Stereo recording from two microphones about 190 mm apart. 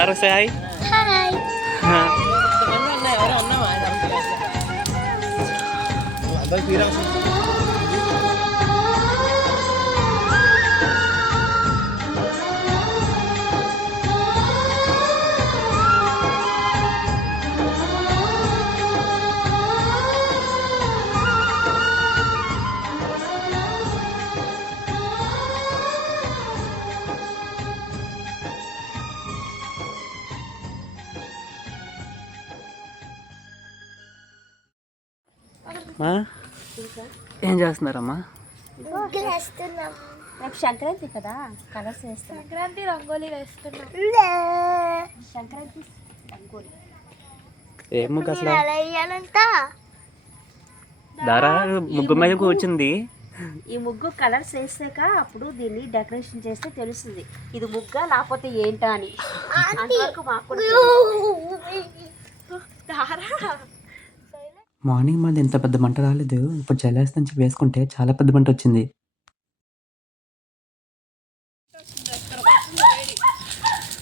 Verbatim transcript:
Tara say hi. Hi. Ha. ఏం చేస్తున్నారమ్మా? రేపు సంక్రాంతి కదా, కలర్స్ వేస్తాం. సంక్రాంతి రంగోలీ వేస్తున్నాం. సంక్రాంతి రంగోలీ ఏ ముగ్గు అసలు దారా ముగ్గు మీద కూర్చుంది. ఈ ముగ్గు కలర్స్ వేసాక అప్పుడు దీన్ని డెకరేషన్ చేస్తే తెలుస్తుంది ఇది ముగ్గా లేకపోతే ఏంటా అని. అంతవరకు మాకు మార్నింగ్ మాది ఇంత పెద్ద మంట రాలేదు. ఇప్పుడు జలాస్ నుంచి వేసుకుంటే చాలా పెద్ద మంట వచ్చింది.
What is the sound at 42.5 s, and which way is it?
Speech, 15° right (ahead or behind).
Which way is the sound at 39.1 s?
20° right (ahead or behind).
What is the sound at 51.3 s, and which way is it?
Speech, 10° left (ahead or behind).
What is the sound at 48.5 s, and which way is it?
Speech, 5° right (ahead or behind).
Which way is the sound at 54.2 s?
70° left (ahead or behind).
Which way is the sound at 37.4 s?
15° left (ahead or behind).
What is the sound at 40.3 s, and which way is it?
A woman's voice, 20° left (ahead or behind).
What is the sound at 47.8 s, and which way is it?
Speech, 15° left (ahead or behind).